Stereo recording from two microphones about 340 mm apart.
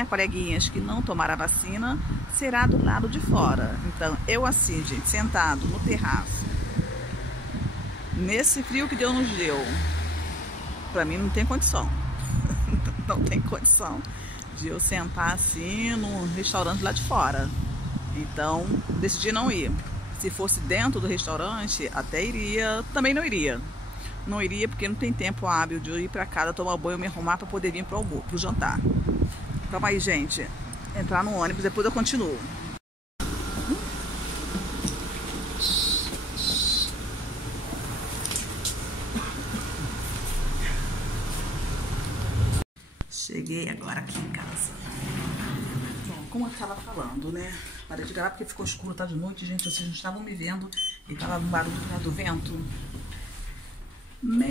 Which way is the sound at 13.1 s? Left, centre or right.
Centre.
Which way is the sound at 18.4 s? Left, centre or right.
Centre.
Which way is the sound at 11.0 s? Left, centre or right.
Centre.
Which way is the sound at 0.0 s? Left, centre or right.
Centre.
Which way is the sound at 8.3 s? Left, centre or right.
Centre.